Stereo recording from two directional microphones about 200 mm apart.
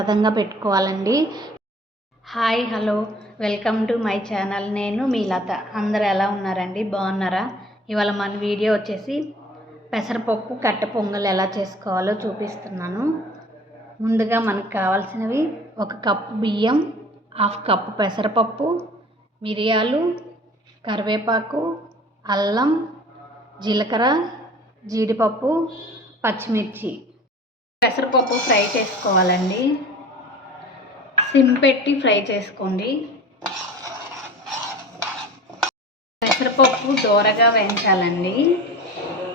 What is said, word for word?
విధంగా పెట్టుకోవాలండి. Hi hello welcome to my channel. నేను మీ లత. అందరూ ఎలా ఉన్నారండి? బాగున్నారా? ఇవాళ మన వీడియో వచ్చేసి పెసరపప్పు కట్టె పొంగల్ ఎలా చేసుకోవాలో చూపిస్తున్నాను. ముందుగా మనకు కావాల్సినవి ఒక కప్పు బియ్యం, హాఫ్ కప్పు పెసరపప్పు, మిరియాలు, కరివేపాకు, అల్లం, జీలకర్ర, జీడిపప్పు, పచ్చిమిర్చి. పెసరపప్పు ఫ్రై చేసుకోవాలండి. సిమ్ పెట్టి ఫ్రై చేసుకోండి. పెసరపప్పు దోరగా వేయించాలండి.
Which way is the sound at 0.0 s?
20° right (ahead or behind).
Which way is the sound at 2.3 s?
Centre (ahead or behind).